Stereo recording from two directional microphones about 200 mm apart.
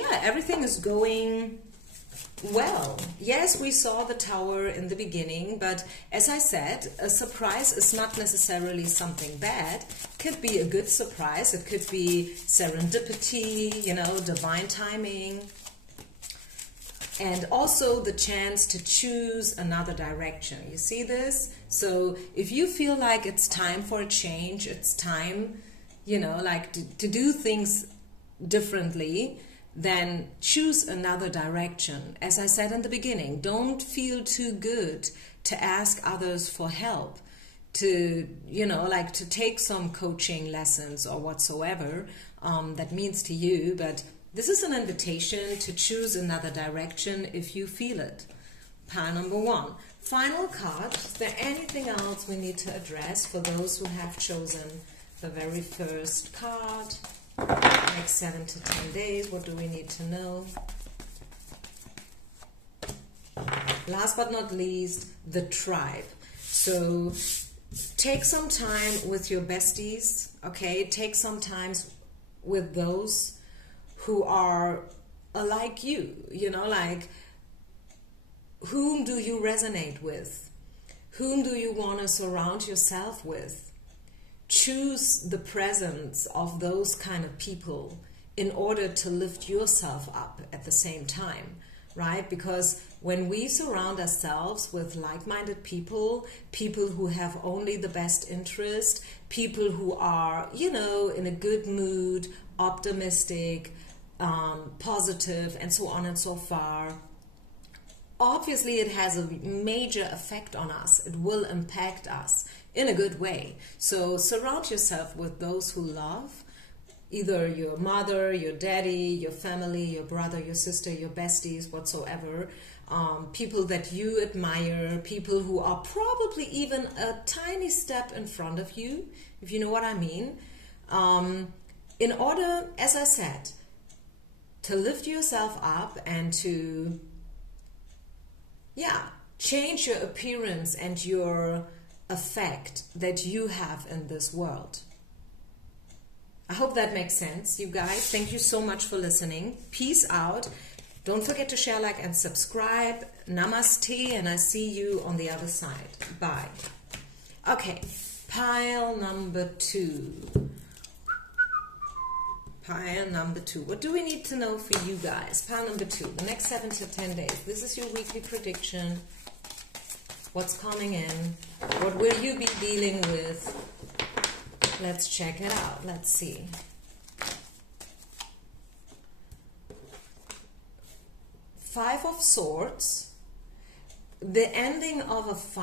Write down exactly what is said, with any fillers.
yeah, everything is going well. Yes, we saw the Tower in the beginning, but as I said, a surprise is not necessarily something bad. It could be a good surprise. It could be serendipity, you know, divine timing. And also the chance to choose another direction. You see this? So if you feel like it's time for a change, it's time, you know, like to, to do things differently, then choose another direction. As I said in the beginning, don't feel too good to ask others for help, to, you know, like to take some coaching lessons or whatsoever um, that means to you. But this is an invitation to choose another direction if you feel it. Pile number one. Final card. Is there anything else we need to address for those who have chosen the very first card? Next seven to ten days, what do we need to know? Last but not least, the tribe. So take some time with your besties, okay? Take some time with those who are like you, you know, like whom do you resonate with? Whom do you want to surround yourself with? Choose the presence of those kind of people in order to lift yourself up at the same time, right? Because when we surround ourselves with like-minded people, people who have only the best interest, people who are, you know, in a good mood, optimistic, um, positive, and so on and so far, obviously it has a major effect on us. It will impact us in a good way. So surround yourself with those who love, either your mother, your daddy, your family, your brother, your sister, your besties, whatsoever, um, people that you admire, people who are probably even a tiny step in front of you, if you know what I mean, um, in order, as I said, to lift yourself up and to, yeah, change your appearance and your effect that you have in this world. I hope that makes sense, you guys. Thank you so much for listening. Peace out. Don't forget to share, like, and subscribe. Namaste, and I see you on the other side. Bye. Okay, pile number two. Pile number two. What do we need to know for you guys? Pile number two. The next seven to ten days. This is your weekly prediction. What's coming in? What will you be dealing with? Let's check it out. Let's see. Five of Swords. The ending of a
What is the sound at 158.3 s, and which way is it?
A woman's voice, 45° left (ahead or behind).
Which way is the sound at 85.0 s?
45° left (ahead or behind).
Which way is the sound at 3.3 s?
45° left (ahead or behind).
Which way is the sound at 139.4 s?
40° left (ahead or behind).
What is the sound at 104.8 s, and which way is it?
Speech, 45° left (ahead or behind).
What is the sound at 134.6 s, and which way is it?
A woman's voice, 45° left (ahead or behind).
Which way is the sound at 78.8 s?
40° left (ahead or behind).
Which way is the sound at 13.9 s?
50° left (ahead or behind).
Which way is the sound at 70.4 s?
55° left (ahead or behind).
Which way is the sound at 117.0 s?
45° left (ahead or behind).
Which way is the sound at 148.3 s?
55° left (ahead or behind).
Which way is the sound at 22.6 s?
45° left (ahead or behind).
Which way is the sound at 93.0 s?
45° left (ahead or behind).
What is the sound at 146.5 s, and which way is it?
A woman's voice, 45° left (ahead or behind).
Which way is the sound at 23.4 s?
45° left (ahead or behind).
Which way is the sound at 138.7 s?
45° left (ahead or behind).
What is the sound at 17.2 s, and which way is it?
Speech, 45° left (ahead or behind).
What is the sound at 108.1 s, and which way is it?
Speech, 45° left (ahead or behind).